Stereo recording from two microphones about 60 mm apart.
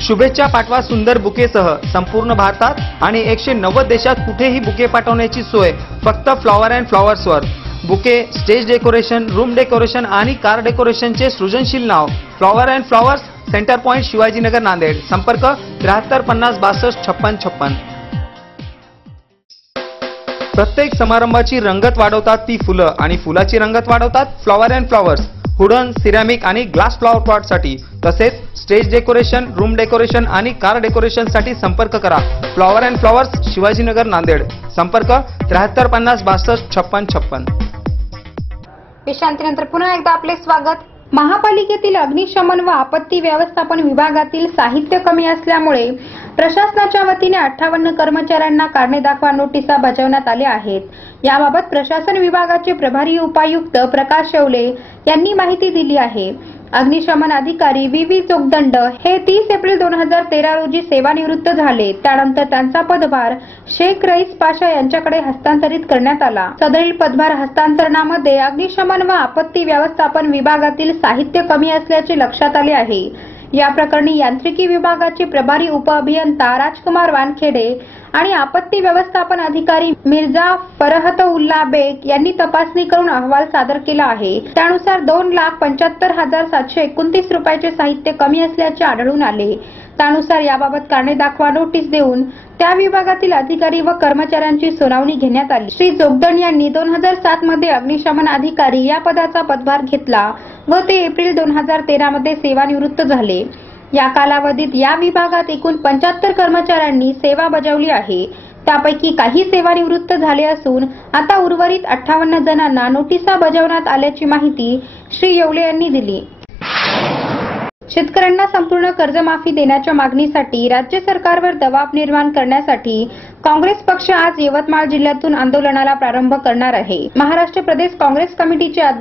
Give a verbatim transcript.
शुभेच्छा पाठवा सुंदर बुकेसह संपूर्ण भारतात आणि एकशे नव्वद देशात कुठेही बुके पाठवण्याची सोय फक्त flower and फ्लॉवर्सवर। Bouquet, stage decoration, room decoration आणि कार डेकोरेशनचे सृजनशील नाव flower and flowers, centre point, Shivajinagar, Nanded. संपर्क त्र्याहत्तर पन्नास बासष्ट छप्पन छप्पन। प्रत्येक समारंभाची रंगत वाढवतात ती फुलं आणि फुलाची रंगत वाढवतात flower and flowers. Wooden, ceramic आणि ग्लास फ्लॉवर पॉट साठी तसेच स्टेज डेकोरेशन, रूम डेकोरेशन आणि कार डेकोरेशन साठी संपर्क करा flower and flowers, Shivajinagar, Nanded. संपर्क त्र्याहत्तर पन्नास बासष्ट छप्पन छप्पन। विश्रांतीनंतर पुन्हा एकदा आपले स्वागत। महापालिकेतील अग्निशमन व आपत्ती व्यवस्थापन विभागातील साहित्य कमी असल्यामुळे प्रशासनाच्या वतीने अठ्ठावन्न कर्मचाऱ्यांना कारणे दाखवा नोटिसा बजावण्यात आल्या आहेत। याबाबत प्रशासन विभागाचे प्रभारी उपायुक्त प्रकाश शेवले यांनी माहिती दिली आहे। अग्निशमन अधिकारी व्ही व्ही चोखदंड हे तीस एप्रिल दोन हजार तेरा रोजी सेवानिवृत्त झाले। त्यानंतर त्यांचा पदभार शेख रईस पाशा यांच्याकडे हस्तांतरित करण्यात आला। सदरील पदभार हस्तांतरणामध्ये अग्निशमन व आपत्ती व्यवस्थापन विभागातील साहित्य कमी असल्याचे लक्षात आले आहे। या प्रकरणी यांत्रिकी विभागाचे प्रभारी उपअभियंता राजकुमार वानखेडे आणि आपत्ती व्यवस्थापन अधिकारी मिर्झा फरहतउल्ला बेग यांनी तपासणी करून अहवाल सादर केला आहे। त्यानुसार दोन लाख पंच्याहत्तर हजार सातशे एकोणतीस रुपयाचे साहित्य कमी असल्याचे आढळून आले। त्यानुसार याबाबत कारणे दाखवा नोटीस देऊन त्या विभागातील अधिकारी व कर्मचाऱ्यांची सुनावणी घेण्यात आली। श्री जोगदंड यांनी दोन हजार सात मध्ये अग्निशमन अधिकारी या पदाचा पदभार घेतला व ते एप्रिल दोन हजार तेरा मध्ये सेवानिवृत्त झाले। या कालावधीत या विभागात एकूण पंच्याहत्तर कर्मचाऱ्यांनी सेवा बजावली आहे। त्यापैकी काही सेवानिवृत्त झाले असून आता उर्वरित अठ्ठावन्न जणांना नोटिसा बजावण्यात आल्याची माहिती श्री येवले यांनी दिली। शेतकऱ्यांना संपूर्ण कर्जमाफी देण्याच्या मागणीसाठी राज्य सरकारवर दबाव निर्माण करण्यासाठी काँग्रेस पक्ष आज यवतमाळ जिल्ह्यातून आंदोलनाला प्रारंभ करणार आहे। महाराष्ट्र प्रदेश काँग्रेस कमिटीचे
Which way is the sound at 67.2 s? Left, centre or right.
Left.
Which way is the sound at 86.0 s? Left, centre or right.
Left.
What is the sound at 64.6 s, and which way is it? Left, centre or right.
A woman's voice, left.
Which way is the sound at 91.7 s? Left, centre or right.
Left.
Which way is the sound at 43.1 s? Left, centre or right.
Left.